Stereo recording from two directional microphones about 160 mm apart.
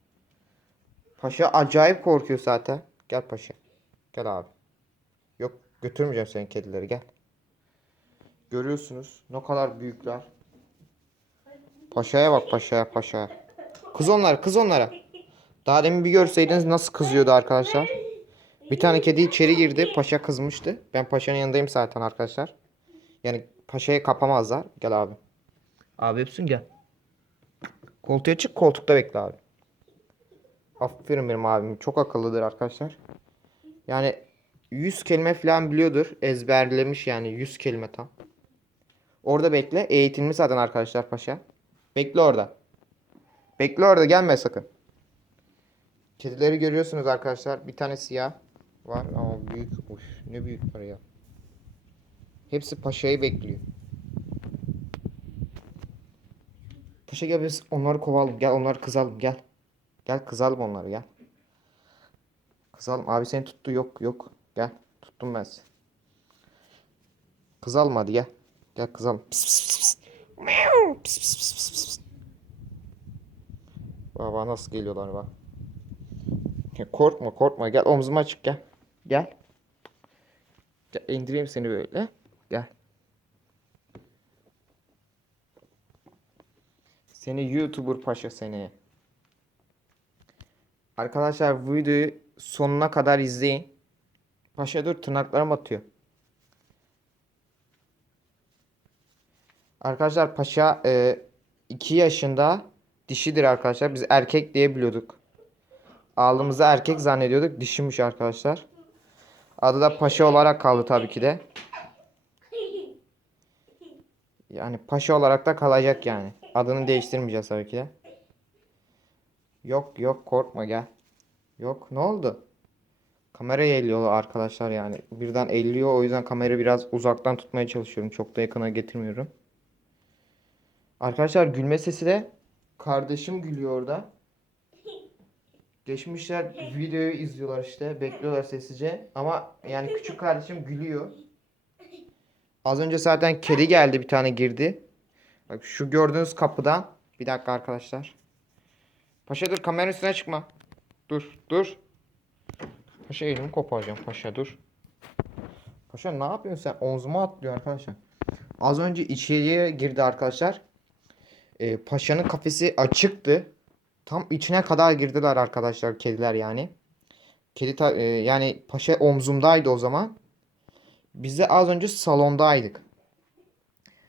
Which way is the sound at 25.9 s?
90° right.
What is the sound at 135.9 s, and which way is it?
Speech, 15° right (ahead or behind).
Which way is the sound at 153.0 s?
10° left (ahead or behind).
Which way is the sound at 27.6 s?
90° right.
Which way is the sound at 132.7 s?
15° right (ahead or behind).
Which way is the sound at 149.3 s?
Centre (ahead or behind).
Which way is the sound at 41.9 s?
30° right (ahead or behind).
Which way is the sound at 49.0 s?
20° right (ahead or behind).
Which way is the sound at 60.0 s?
20° right (ahead or behind).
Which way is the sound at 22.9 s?
25° right (ahead or behind).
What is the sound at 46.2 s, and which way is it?
Speech, 25° right (ahead or behind).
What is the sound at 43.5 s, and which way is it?
A man's voice, 10° right (ahead or behind).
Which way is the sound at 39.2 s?
20° right (ahead or behind).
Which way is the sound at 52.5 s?
30° right (ahead or behind).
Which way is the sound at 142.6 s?
30° right (ahead or behind).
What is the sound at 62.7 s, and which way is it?
Speech, 20° right (ahead or behind).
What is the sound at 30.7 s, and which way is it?
Speech, 15° right (ahead or behind).